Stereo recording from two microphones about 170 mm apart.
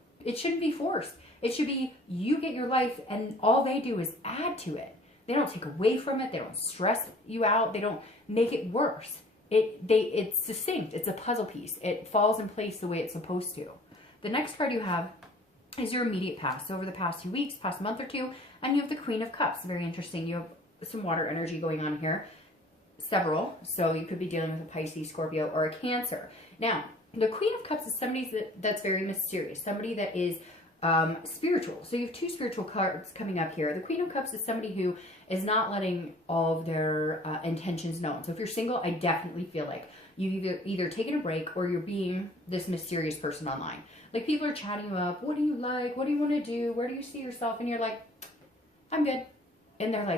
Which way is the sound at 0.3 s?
35° left (ahead or behind).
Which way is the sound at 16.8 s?
35° left (ahead or behind).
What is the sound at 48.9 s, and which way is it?
Speech, 40° left (ahead or behind).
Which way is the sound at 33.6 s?
40° left (ahead or behind).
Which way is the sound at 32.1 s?
35° left (ahead or behind).